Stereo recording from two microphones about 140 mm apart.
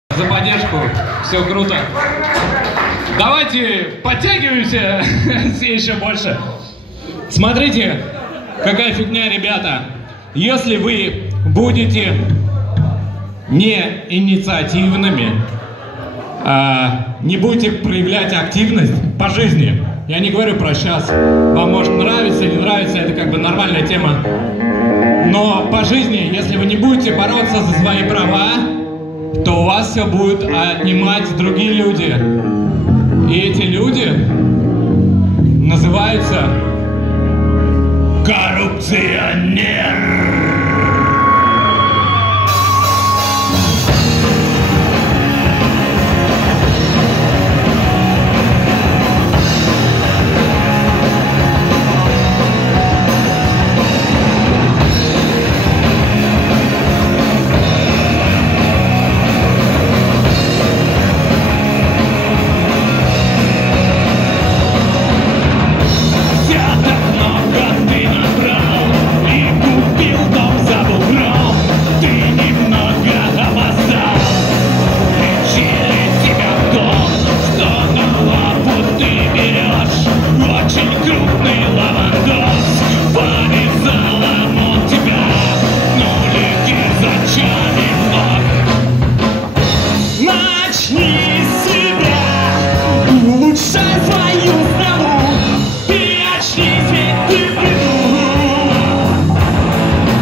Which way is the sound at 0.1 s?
40° right (ahead or behind).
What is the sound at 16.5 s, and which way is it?
A man's voice, 65° right (ahead or behind).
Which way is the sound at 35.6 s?
45° right (ahead or behind).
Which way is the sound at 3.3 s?
40° right (ahead or behind).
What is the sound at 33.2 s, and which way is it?
A man's voice, 45° right (ahead or behind).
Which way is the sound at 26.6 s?
50° right (ahead or behind).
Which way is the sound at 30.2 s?
50° right (ahead or behind).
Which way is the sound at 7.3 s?
45° right (ahead or behind).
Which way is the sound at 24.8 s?
30° right (ahead or behind).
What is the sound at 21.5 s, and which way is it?
A man's voice, 50° right (ahead or behind).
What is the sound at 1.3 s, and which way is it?
A man's voice, 35° right (ahead or behind).